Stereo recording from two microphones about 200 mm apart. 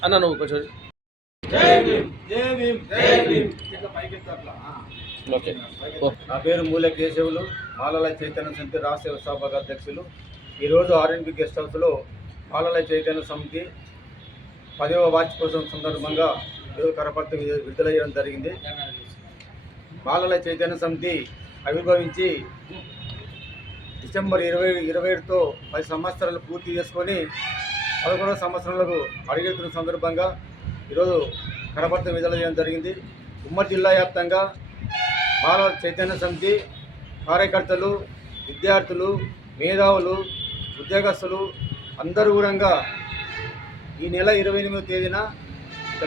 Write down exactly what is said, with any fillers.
అన్న నువ్వు కొంచెం నా పేరు మూల కేశవులు, మాలల చైతన్య సమితి రాష్ట్ర వ్యవస్థాపక అధ్యక్షులు. ఈరోజు ఆర్ఎన్బి గెస్ట్ హౌస్లో మాలల చైతన్య సమితి పదవ వార్షికోత్సవం సందర్భంగా ఈరోజు కరపత్రం విడుదల చేయడం జరిగింది. మాలల చైతన్య సమితి ఆవిర్భవించి డిసెంబర్ ఇరవై ఇరవై ఏడుతో పది సంవత్సరాలు పూర్తి చేసుకొని పదకొండవ సంవత్సరాలకు అడుగెడుతున్న సందర్భంగా ఈరోజు కరపత్రం విడుదల చేయడం జరిగింది. ఉమ్మడి జిల్లా వ్యాప్తంగా మాలల చైతన్య సమితి కార్యకర్తలు, విద్యార్థులు, మేధావులు, ఉద్యోగస్తులు అందరూ కూడా ఈ నెల ఇరవై ఎనిమిదవ తేదీన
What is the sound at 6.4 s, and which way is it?
A man's voice, 15° left (ahead or behind).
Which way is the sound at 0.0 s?
30° right (ahead or behind).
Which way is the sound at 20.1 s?
15° left (ahead or behind).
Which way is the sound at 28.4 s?
15° left (ahead or behind).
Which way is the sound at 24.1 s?
15° left (ahead or behind).